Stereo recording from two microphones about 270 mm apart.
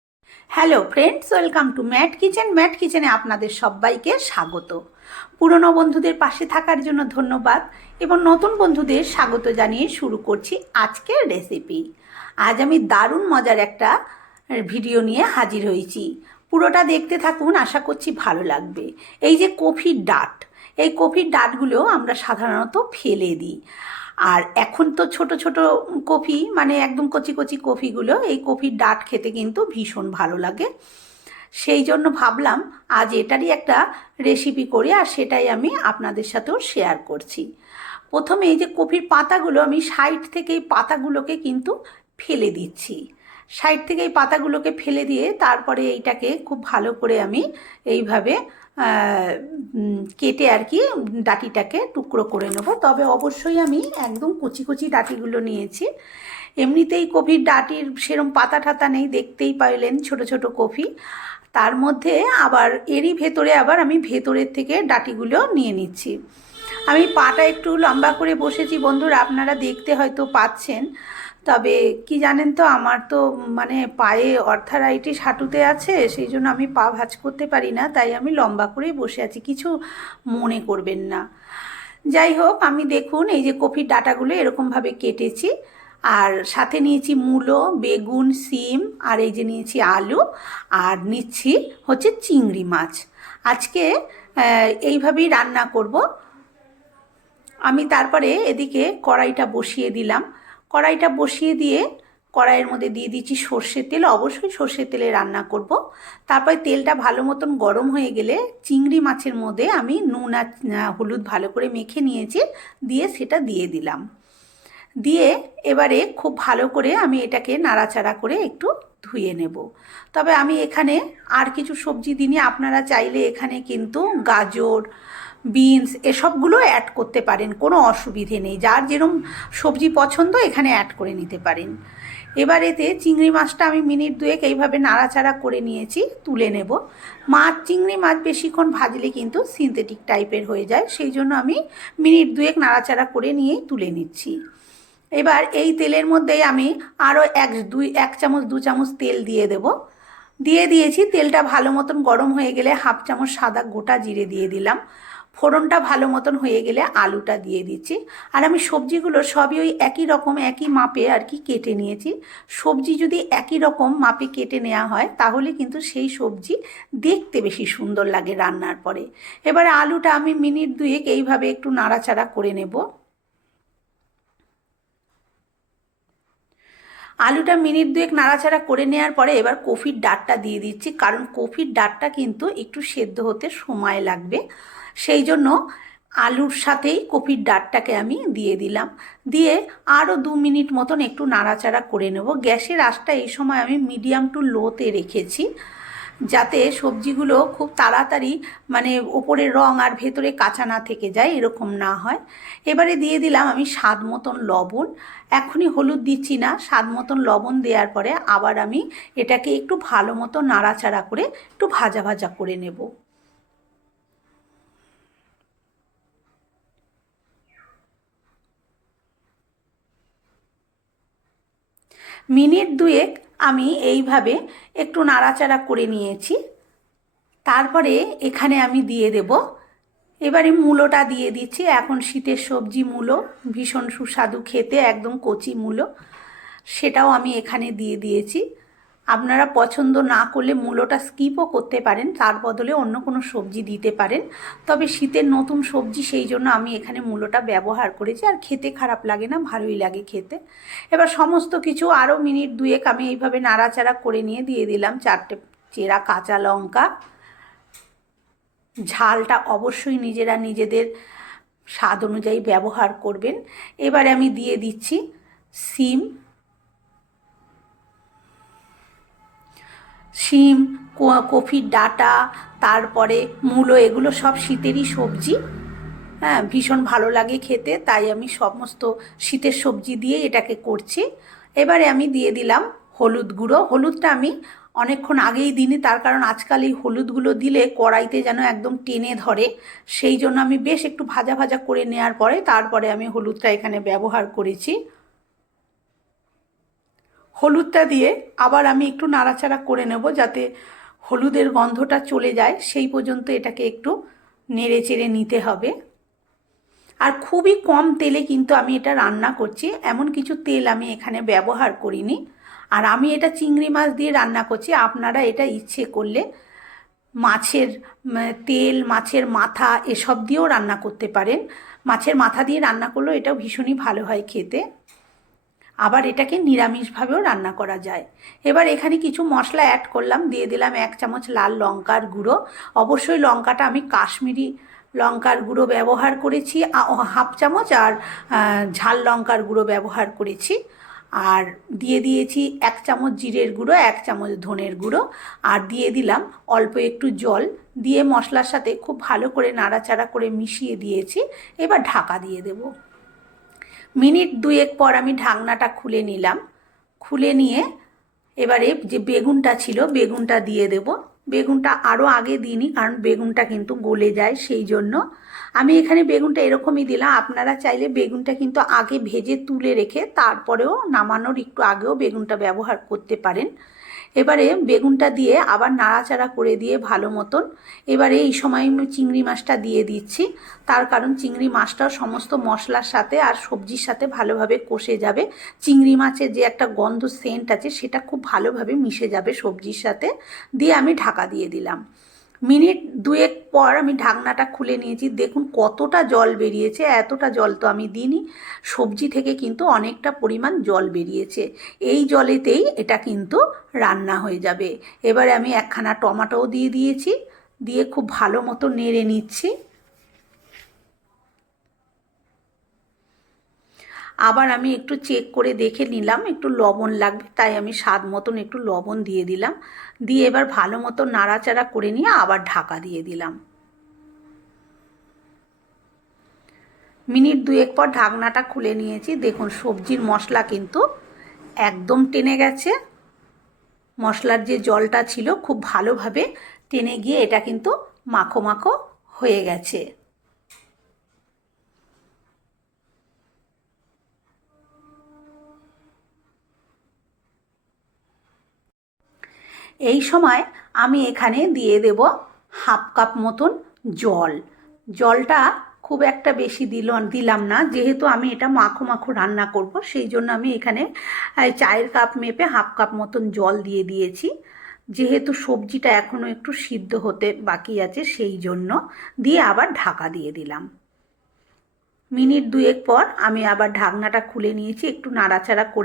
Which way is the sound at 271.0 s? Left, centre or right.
Centre.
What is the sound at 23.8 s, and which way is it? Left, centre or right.
A woman's voice, centre.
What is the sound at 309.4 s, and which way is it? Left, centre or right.
A woman's voice, centre.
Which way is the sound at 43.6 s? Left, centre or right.
Centre.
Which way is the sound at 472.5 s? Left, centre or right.
Centre.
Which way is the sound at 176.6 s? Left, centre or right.
Centre.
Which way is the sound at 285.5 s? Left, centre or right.
Centre.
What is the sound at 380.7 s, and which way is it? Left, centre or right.
Speech, centre.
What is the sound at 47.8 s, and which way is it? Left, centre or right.
Speech, centre.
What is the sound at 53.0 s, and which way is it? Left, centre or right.
Speech, centre.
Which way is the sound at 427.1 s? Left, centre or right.
Centre.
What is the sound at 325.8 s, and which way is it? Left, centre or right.
A woman's voice, centre.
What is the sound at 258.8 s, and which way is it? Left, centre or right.
Speech, centre.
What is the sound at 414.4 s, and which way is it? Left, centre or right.
Speech, centre.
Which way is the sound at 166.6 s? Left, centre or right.
Centre.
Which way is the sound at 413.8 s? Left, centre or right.
Centre.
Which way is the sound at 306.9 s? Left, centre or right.
Centre.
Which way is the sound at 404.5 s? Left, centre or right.
Centre.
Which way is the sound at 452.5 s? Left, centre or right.
Centre.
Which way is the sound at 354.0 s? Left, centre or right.
Centre.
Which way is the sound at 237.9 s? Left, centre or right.
Centre.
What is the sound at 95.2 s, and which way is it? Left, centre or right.
Speech, centre.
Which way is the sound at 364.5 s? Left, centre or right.
Right.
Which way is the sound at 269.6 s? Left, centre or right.
Centre.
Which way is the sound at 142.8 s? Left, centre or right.
Centre.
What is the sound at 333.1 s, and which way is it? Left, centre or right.
A man's voice, centre.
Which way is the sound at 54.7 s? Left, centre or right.
Centre.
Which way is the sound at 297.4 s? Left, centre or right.
Centre.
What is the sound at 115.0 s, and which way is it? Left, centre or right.
Speech, centre.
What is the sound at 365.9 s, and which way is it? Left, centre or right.
A woman's voice, centre.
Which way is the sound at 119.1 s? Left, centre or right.
Centre.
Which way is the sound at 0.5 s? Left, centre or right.
Centre.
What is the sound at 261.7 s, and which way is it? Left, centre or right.
A woman's voice, centre.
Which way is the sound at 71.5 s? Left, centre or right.
Centre.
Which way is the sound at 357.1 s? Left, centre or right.
Centre.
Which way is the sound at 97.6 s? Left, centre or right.
Centre.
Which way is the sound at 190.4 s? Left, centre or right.
Centre.